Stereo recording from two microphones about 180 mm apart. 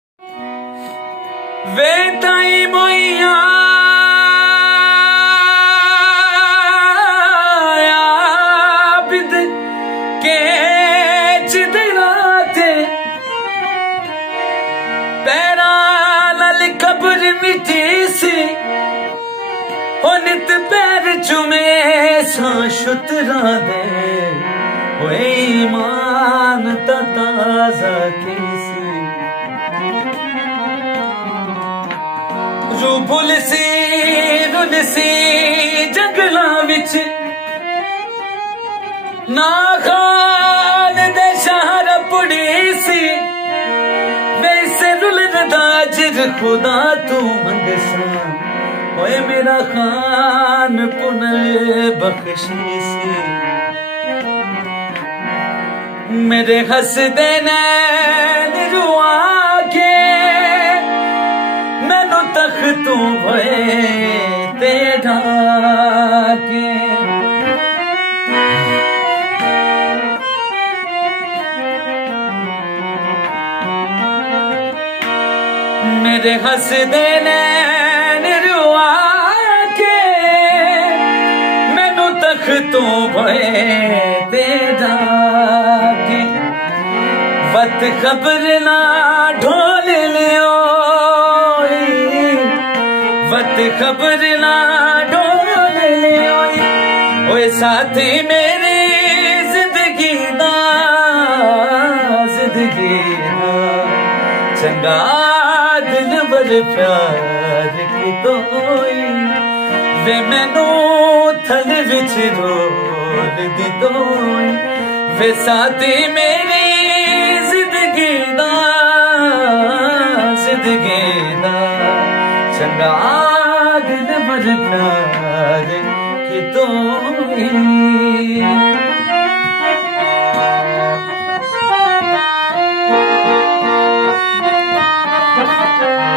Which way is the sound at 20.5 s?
5° right (ahead or behind).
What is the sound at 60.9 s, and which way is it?
Music, 35° right (ahead or behind).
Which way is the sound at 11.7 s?
10° right (ahead or behind).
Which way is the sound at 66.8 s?
55° right (ahead or behind).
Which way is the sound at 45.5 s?
Centre (ahead or behind).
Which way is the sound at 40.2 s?
Centre (ahead or behind).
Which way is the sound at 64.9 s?
55° right (ahead or behind).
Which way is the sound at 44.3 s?
10° right (ahead or behind).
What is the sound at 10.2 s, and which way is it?
Music, centre (ahead or behind).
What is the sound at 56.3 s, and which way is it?
Music, centre (ahead or behind).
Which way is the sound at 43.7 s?
55° right (ahead or behind).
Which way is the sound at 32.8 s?
25° left (ahead or behind).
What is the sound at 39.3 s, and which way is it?
Speech, 5° left (ahead or behind).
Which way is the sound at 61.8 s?
10° left (ahead or behind).